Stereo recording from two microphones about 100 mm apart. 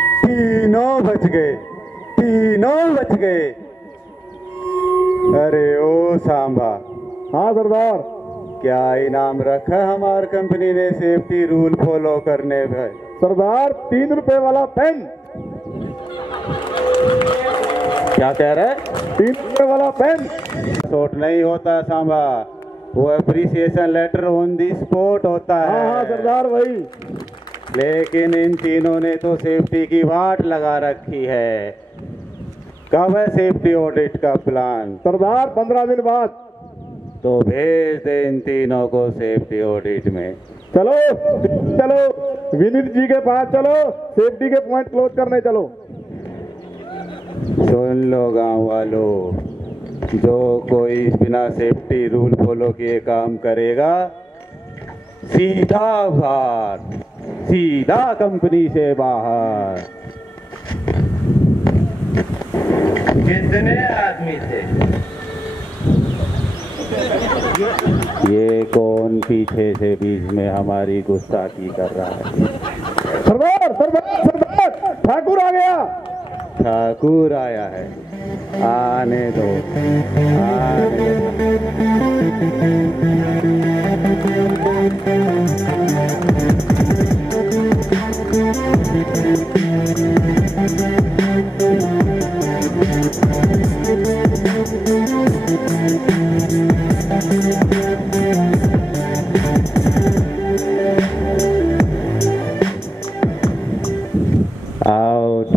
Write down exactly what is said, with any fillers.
तीनों बच गए, तीनों बच गए। अरे ओ सांबा। हाँ सरदार। क्या इनाम रखा हमार कंपनी ने सेफ्टी रूल फॉलो करने पे? सरदार तीन रुपए वाला पेन। क्या कह रहे? तीन रुपए वाला पेन। शॉर्ट नहीं होता सांबा, वो appreciation later on the spot होता है। हाँ हाँ सरदार वही। लेकिन इन तीनों ने तो सेफ्टी की वाट लगा रखी है। कब है सेफ्टी ऑडिट का प्लान? सरदार पंद्रह दिन बाद। तो भेज दे इन तीनों को सेफ्टी ऑडिट में। चलो चलो विनीत जी के पास चलो, सेफ्टी के पॉइंट क्लोज करने चलो। सुन लो गांव वालों, जो कोई बिना सेफ्टी रूल फॉलो किए काम करेगा सीधा बाहर, सीधा कंपनी से बाहर। कितने आदमी थे? ये कौन पीछे से बीच में हमारी गुस्ताखी कर रहा है? सरदार सरदार सरदार ठाकुर आ गया। ठाकुर आया है, आने दो, आने आओ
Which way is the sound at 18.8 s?
45° left (ahead or behind).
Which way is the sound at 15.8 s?
55° left (ahead or behind).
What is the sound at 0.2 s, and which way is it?
Speech, 20° left (ahead or behind).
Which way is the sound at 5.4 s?
15° left (ahead or behind).